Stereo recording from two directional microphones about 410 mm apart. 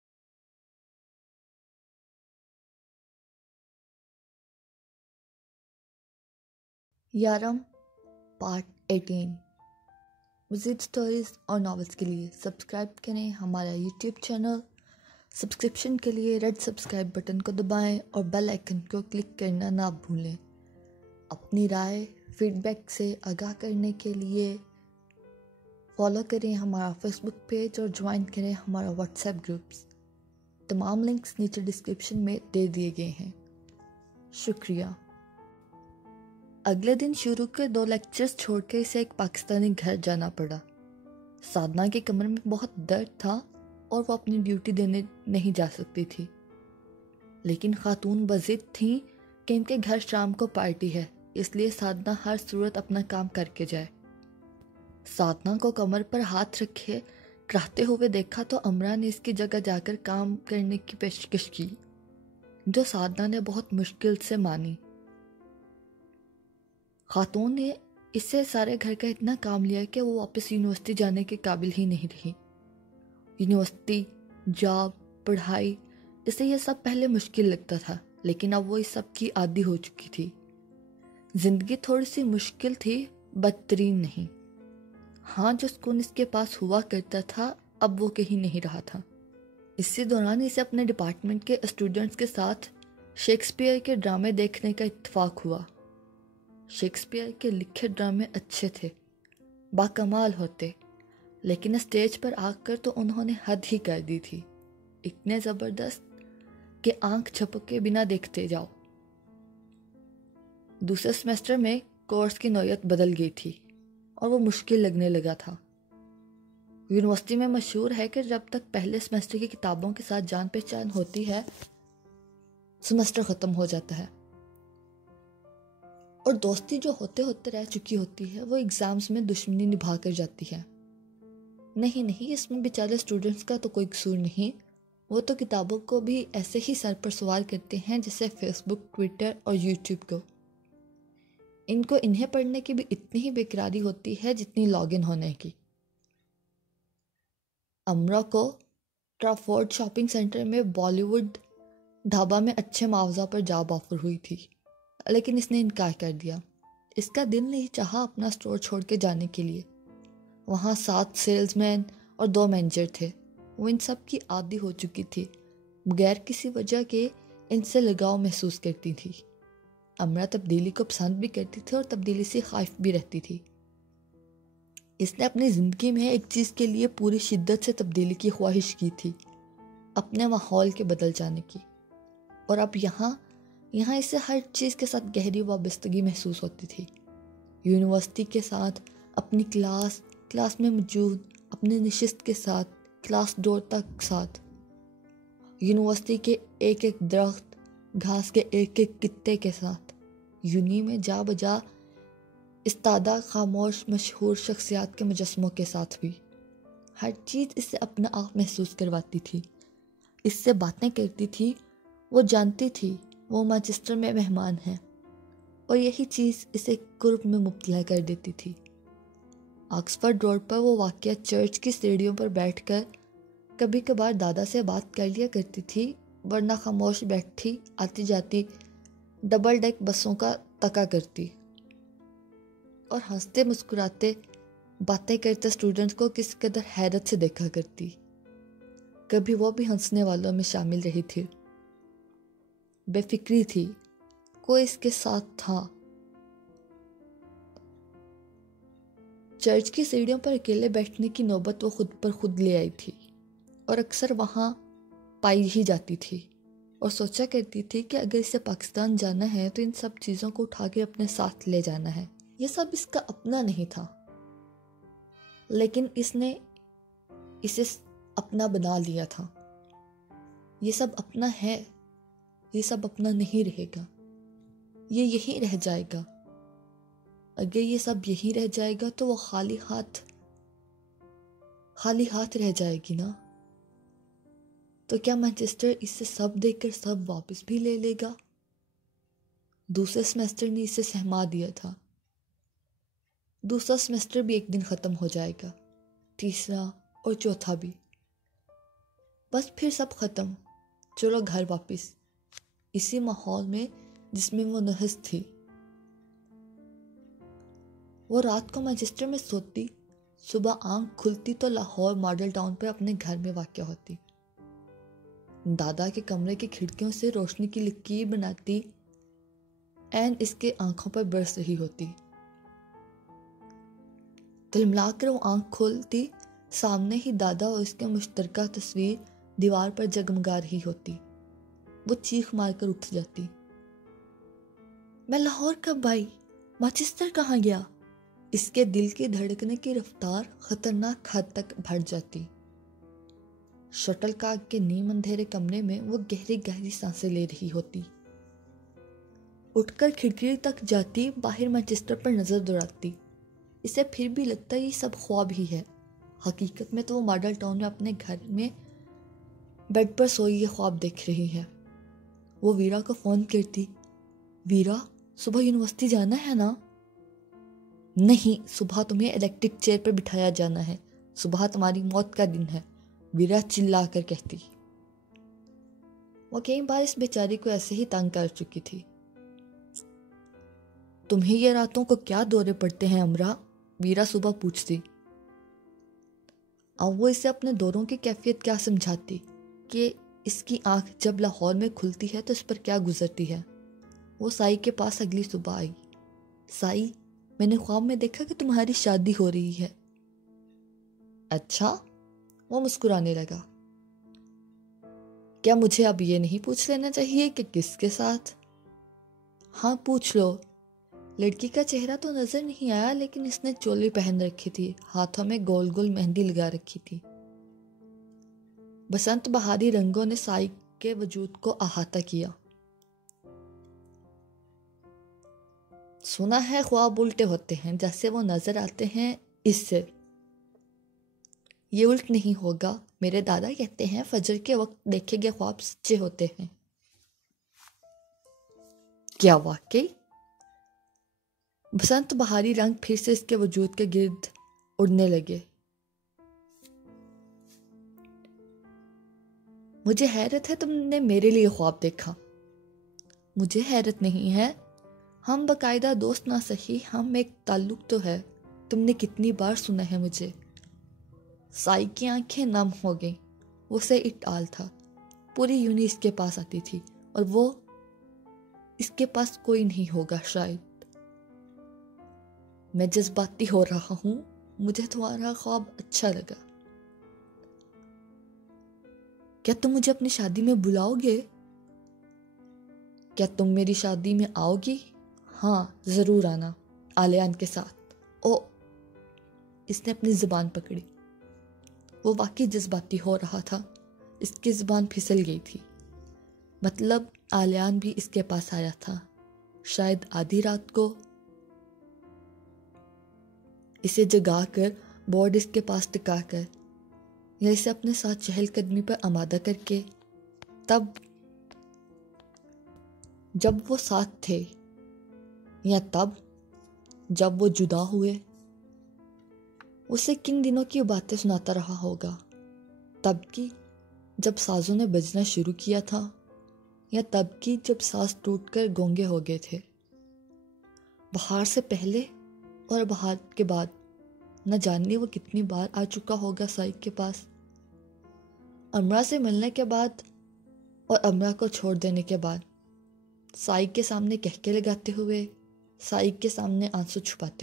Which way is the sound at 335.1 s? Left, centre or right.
Right.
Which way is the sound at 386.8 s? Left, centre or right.
Centre.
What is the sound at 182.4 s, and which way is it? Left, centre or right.
Speech, centre.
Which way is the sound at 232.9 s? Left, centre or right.
Centre.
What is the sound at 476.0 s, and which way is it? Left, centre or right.
A woman's voice, right.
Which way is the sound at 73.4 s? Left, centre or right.
Centre.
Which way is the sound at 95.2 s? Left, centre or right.
Centre.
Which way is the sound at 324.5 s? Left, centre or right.
Right.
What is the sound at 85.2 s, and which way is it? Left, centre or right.
Speech, centre.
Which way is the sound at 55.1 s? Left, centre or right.
Centre.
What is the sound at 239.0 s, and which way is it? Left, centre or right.
Speech, centre.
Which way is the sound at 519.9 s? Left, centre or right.
Centre.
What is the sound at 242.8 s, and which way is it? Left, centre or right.
Speech, centre.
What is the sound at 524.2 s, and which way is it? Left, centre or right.
A woman's voice, centre.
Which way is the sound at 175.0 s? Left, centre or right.
Centre.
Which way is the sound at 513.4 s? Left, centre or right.
Centre.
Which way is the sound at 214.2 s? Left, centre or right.
Centre.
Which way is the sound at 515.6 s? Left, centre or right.
Centre.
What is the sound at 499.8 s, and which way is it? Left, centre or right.
Speech, right.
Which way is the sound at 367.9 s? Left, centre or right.
Centre.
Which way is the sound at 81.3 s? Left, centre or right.
Centre.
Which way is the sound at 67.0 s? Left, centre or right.
Centre.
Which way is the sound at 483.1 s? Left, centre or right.
Centre.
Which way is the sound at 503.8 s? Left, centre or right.
Right.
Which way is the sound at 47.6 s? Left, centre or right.
Centre.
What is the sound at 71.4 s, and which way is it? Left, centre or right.
Speech, centre.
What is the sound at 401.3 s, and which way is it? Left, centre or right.
Speech, centre.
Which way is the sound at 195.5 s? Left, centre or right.
Centre.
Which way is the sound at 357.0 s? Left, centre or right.
Centre.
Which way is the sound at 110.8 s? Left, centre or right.
Centre.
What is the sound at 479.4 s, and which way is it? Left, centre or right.
A woman's voice, right.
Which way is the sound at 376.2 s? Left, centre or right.
Centre.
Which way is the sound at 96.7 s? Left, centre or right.
Centre.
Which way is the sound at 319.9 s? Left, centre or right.
Centre.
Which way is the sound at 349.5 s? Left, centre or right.
Right.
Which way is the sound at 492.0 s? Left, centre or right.
Centre.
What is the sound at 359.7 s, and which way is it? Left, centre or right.
A woman's voice, centre.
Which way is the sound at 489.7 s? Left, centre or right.
Centre.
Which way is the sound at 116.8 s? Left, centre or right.
Centre.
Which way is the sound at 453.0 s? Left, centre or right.
Centre.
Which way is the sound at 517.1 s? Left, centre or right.
Centre.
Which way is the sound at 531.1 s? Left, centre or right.
Centre.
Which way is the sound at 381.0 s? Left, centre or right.
Right.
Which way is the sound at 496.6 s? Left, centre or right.
Right.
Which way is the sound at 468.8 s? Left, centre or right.
Right.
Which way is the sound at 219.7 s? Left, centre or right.
Centre.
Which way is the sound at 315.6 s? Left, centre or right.
Centre.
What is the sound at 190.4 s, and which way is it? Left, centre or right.
Speech, centre.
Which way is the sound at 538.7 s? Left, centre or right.
Centre.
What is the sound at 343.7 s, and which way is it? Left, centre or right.
A woman's voice, centre.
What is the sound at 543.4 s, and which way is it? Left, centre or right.
Speech, right.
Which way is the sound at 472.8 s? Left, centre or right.
Right.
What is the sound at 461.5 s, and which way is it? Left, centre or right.
A woman's voice, centre.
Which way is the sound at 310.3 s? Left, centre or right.
Centre.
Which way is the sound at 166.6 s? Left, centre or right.
Centre.